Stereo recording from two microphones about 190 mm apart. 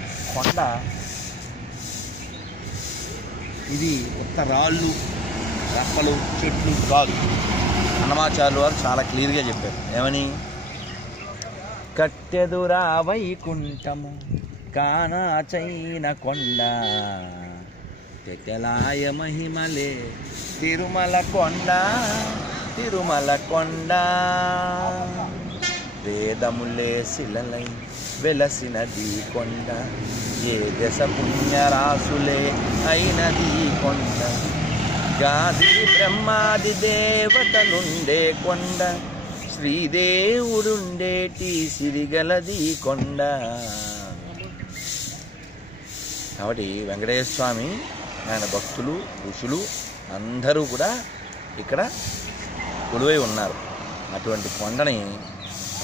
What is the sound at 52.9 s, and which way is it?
Music, 5° left (ahead or behind).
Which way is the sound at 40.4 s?
10° left (ahead or behind).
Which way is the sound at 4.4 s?
75° left (ahead or behind).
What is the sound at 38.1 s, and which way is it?
Music, 15° left (ahead or behind).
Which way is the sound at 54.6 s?
10° left (ahead or behind).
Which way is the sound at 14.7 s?
65° left (ahead or behind).